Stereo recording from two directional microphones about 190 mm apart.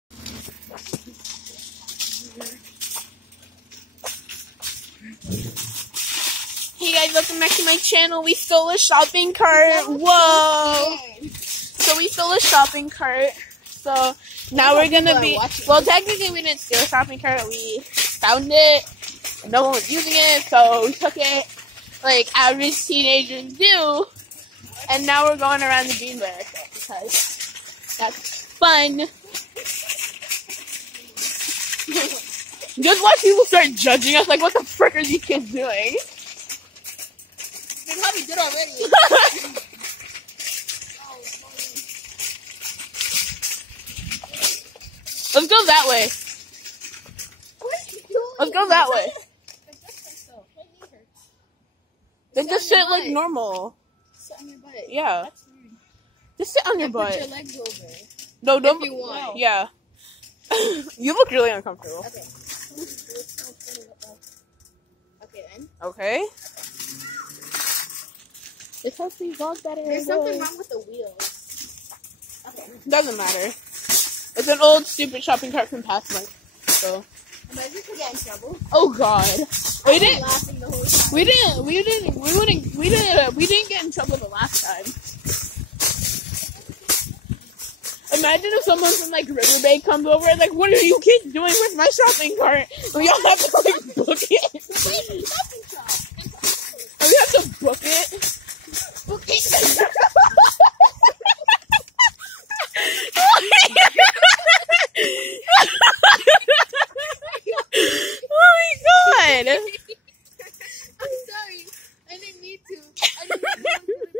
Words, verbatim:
Hey guys, welcome back to my channel. We stole a shopping cart. Whoa! So we stole a shopping cart. So now we're gonna be, well, technically we didn't steal a shopping cart. We found it. And no one was using it, so we took it like average teenagers do. And now we're going around the Green Bay because that's fun. Just watch people start judging us. Like, what the frick are these kids doing? They probably did already. Let's go that way. Let's go that way. Then just sit like normal. Sit on your butt. Yeah. Just sit on your butt. Put your legs over. No, don't. If you want. Yeah. You look really uncomfortable. Okay. Okay then. Okay. This helps me vlog better. There's something wrong with the wheels. Okay. Doesn't matter. It's an old stupid shopping cart from past month. So. Imagine to get in trouble. Oh God. We didn't. Laughing the whole time. We didn't. We didn't. We wouldn't. We didn't. We didn't get in trouble the last time. Imagine if someone from like River Bay comes over and like, what are you kids doing with my shopping cart? We all have to like book it. We have to book it. Book it. Oh my God. I'm sorry. I didn't mean to. I didn't mean to.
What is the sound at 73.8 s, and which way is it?
Music, 15° left (ahead or behind).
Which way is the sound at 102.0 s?
25° left (ahead or behind).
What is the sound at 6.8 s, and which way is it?
Speech, centre (ahead or behind).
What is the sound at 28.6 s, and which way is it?
Speech, 30° right (ahead or behind).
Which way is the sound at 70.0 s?
80° left.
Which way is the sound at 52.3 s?
15° right (ahead or behind).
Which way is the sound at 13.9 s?
35° right (ahead or behind).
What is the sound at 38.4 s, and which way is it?
Speech, 30° left (ahead or behind).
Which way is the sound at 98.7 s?
65° left (ahead or behind).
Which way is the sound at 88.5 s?
50° left (ahead or behind).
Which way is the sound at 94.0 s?
50° left (ahead or behind).